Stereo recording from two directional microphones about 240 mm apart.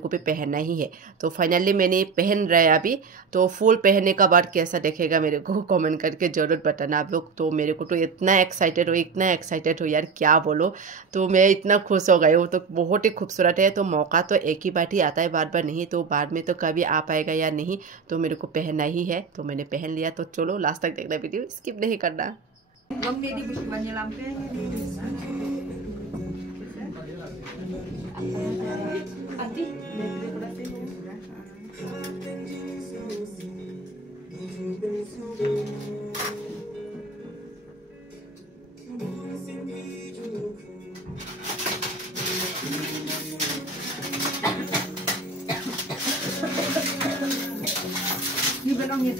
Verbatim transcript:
को भी पहनना ही है। तो फाइनली मैंने पहन रहा है अभी। तो फुल पहनने का बाद कैसा देखेगा मेरे को कमेंट करके ज़रूर बताना आप लोग। तो मेरे को तो इतना एक्साइटेड हो इतना एक्साइटेड हो यार क्या बोलो। तो मैं इतना खुश हो गई हूँ। तो बहुत ही खूबसूरत है। तो मौका तो एक ही बार ही आता है, बार बार नहीं। तो बाद में तो कभी आ पाएगा या नहीं, तो मेरे को पहनना ही है। तो मैंने पहन लिया। तो चलो लास्ट तक देखना, वीडियो स्किप नहीं करना।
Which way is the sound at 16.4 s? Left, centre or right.
Right.